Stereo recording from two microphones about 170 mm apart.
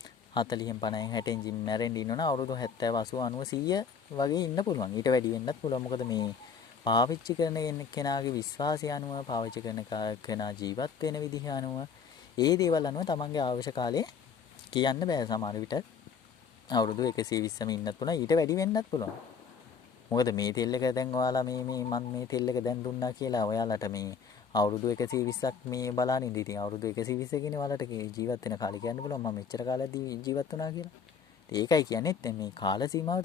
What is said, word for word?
හතළිහෙන් පනහෙන් හැටෙන් gym මැරෙන්න ඉන්නවනම් අවුරුදු හැත්තෑ අසූ අනූ සීය වගේ ඉන්න පුළුවන්. ඊට වැඩි වෙන්නත් පුළුවන්. මොකද මේ පාවිච්චි කරන කෙනාගේ විශ්වාසය අනුව පාවිච්චි කරන කෙනා ජීවත් වෙන විදිහ අනුව ඒ දේවල් අනුව තමන්ගේ අවශ්‍ය කාලය කියන්න බෑ. සමහර විට අවුරුදු එකසිය විස්සම ඉන්නත් පුළුවන්. ඊට වැඩි වෙන්නත් පුළුවන්. මොකද මේ තෙල් එක දැන් ඔයාලා මේ මේ මම මේ තෙල් එක දැන් දුන්නා කියලා ඔයාලට මේ අවුරුදු එකසිය විස්සක් මේ බලන්න ඉඳී. ඉතින් අවුරුදු එකසිය විස්ස කියන්නේ ඔයාලට ජීවත් වෙන කාලය කියන්න පුළුවන්. මම මෙච්චර කාලයක් ජීවත් වුණා කියලා. ඒකයි කියන්නේ මේ කාල සීමාව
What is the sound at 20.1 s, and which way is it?
Speech, 20° left (ahead or behind).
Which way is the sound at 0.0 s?
25° left (ahead or behind).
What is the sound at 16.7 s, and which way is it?
Speech, 25° left (ahead or behind).